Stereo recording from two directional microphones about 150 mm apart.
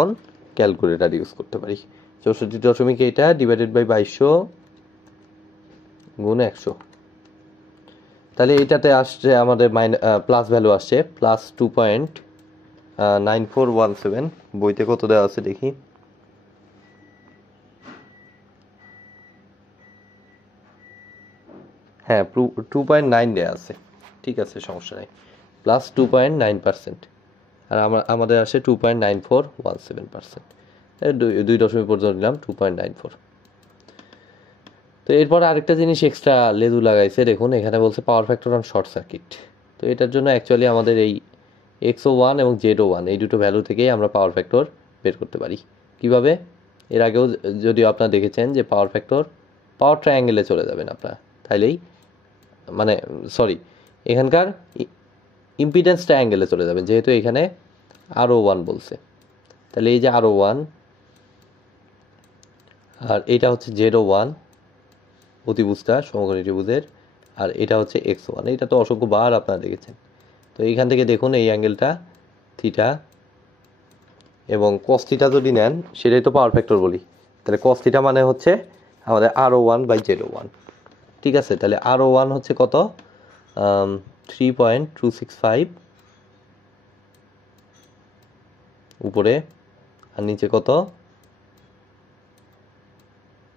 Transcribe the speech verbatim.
Calculator use করতে পারি। চৌষট্টি দশমিক এইটা ডিভাইডেড বাই বাইশশো গুণ একশো, তাহলে এইটাতে আসছে আমাদের মাইনাস প্লাস ভ্যালু আসছে plus two point nine four one seven. বইতে কত দেওয়া আছে দেখি, হ্যাঁ টু পয়েন্ট নাইন দেওয়া আছে, ঠিক আছে সমস্যা নেই, plus two point nine percent, আর আমাদের আসে two point nine four one seven percent, দুই দশমিক পর্যন্ত নিলাম টু পয়েন্ট নাইন ফোর। তো এরপর আরেকটা জিনিস এক্সট্রা লেদু লাগাইছে, দেখুন এখানে বলছে power factor on short circuit. তো এটার জন্য অ্যাকচুয়ালি আমাদের এই এক্স ও ওয়ান এবং জেড ও ওয়ান এই দুটো ভ্যালু থেকেই আমরা পাওয়ার ফ্যাক্টর বের করতে পারি। কিভাবে? এর আগেও যদিও আপনারা দেখেছেন যে পাওয়ার ফ্যাক্টর পাওয়ার ট্রায়াঙ্গেলে চলে যাবেন আপনারা, তাইলেই মানে সরি এখানকার ইম্পিডেন্স ট্রায়াঙ্গেলে চলে যাবেন, যেহেতু এখানে আর ও ওয়ান বলছে, তাহলে এই যে আর ও ওয়ান আর এটা হচ্ছে জেড ও ওয়ান অতিভুজটা সমকোণী ত্রিভুজের, আর এটা হচ্ছে এক্স ওয়ান, এটা তো অসংখ্য বার আপনারা দেখেছেন। তো এইখান থেকে দেখুন এই অ্যাঙ্গেলটা থিটা, এবং কস থিটা যদি নেন সেটাই তো পাওয়ার ফ্যাক্টর বলি, তাহলে কস থিটা মানে হচ্ছে আমাদের আর ও one by Z O one, ঠিক আছে। তাহলে আর ও ওয়ান হচ্ছে কত, three point two six five উপরে, আর নিচে কত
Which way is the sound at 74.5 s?
20° left (ahead or behind).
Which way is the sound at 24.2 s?
5° left (ahead or behind).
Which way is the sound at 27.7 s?
50° left (ahead or behind).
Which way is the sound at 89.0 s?
30° left (ahead or behind).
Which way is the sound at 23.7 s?
15° left (ahead or behind).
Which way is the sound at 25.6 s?
25° left (ahead or behind).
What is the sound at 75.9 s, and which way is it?
Speech, 5° right (ahead or behind).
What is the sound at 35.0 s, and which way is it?
Speech, 35° left (ahead or behind).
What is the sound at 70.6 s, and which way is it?
Speech, 35° left (ahead or behind).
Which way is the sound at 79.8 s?
15° left (ahead or behind).